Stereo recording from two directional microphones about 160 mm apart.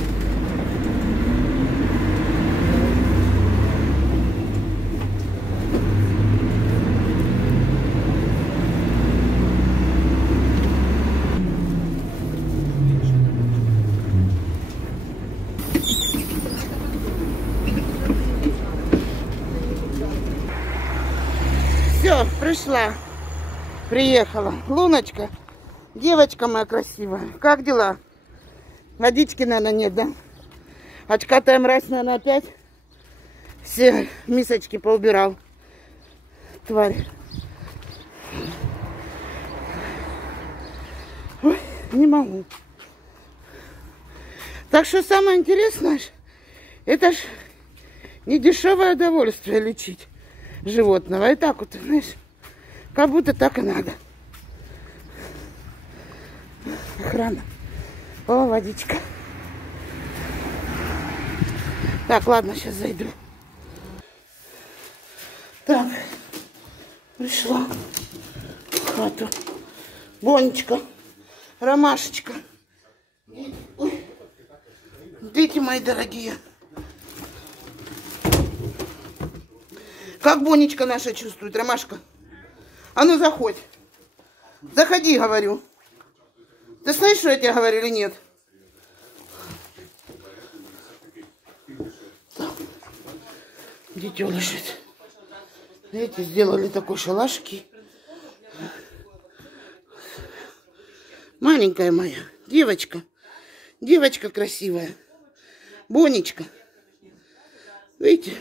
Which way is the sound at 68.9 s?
15° left (ahead or behind).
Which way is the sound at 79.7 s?
Centre (ahead or behind).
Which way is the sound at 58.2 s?
20° left (ahead or behind).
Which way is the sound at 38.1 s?
10° left (ahead or behind).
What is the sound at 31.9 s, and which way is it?
Speech, 30° left (ahead or behind).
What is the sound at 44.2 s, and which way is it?
Speech, 5° left (ahead or behind).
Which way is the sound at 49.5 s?
10° right (ahead or behind).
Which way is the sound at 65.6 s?
15° left (ahead or behind).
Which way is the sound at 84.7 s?
15° left (ahead or behind).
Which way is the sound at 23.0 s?
10° right (ahead or behind).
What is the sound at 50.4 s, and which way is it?
Speech, 10° left (ahead or behind).